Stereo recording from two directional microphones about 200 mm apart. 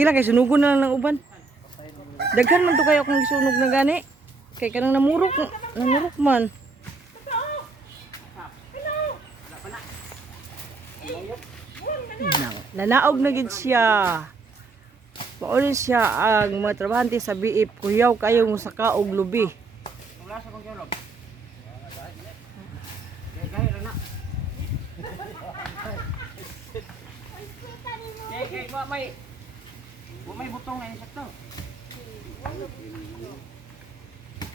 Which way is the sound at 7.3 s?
30° left (ahead or behind).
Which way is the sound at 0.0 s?
10° right (ahead or behind).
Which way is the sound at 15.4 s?
10° right (ahead or behind).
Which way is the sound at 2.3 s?
10° right (ahead or behind).